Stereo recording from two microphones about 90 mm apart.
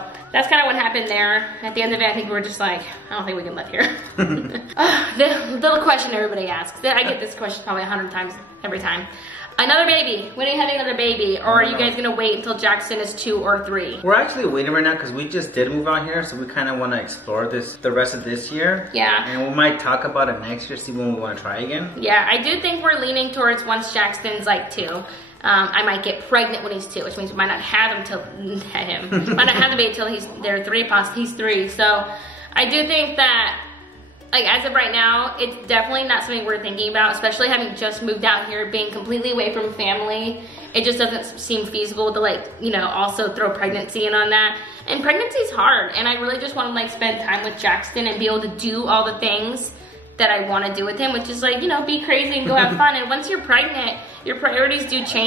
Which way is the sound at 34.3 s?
15° right (ahead or behind).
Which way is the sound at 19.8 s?
15° left (ahead or behind).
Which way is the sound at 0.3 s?
15° right (ahead or behind).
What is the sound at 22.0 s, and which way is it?
A woman's voice, 15° right (ahead or behind).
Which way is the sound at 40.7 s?
15° right (ahead or behind).